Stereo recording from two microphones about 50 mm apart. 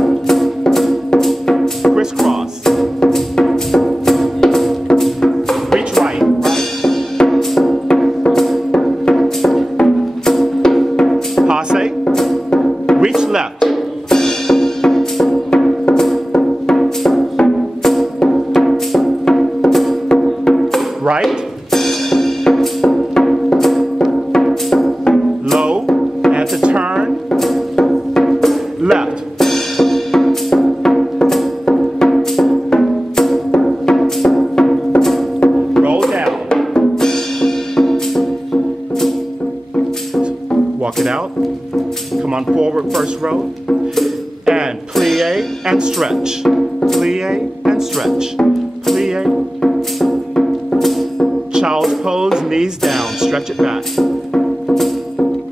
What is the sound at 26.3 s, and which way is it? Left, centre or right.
Music, right.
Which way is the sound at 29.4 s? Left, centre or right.
Centre.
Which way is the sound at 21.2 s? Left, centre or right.
Centre.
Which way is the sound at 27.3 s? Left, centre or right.
Centre.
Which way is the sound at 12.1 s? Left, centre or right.
Centre.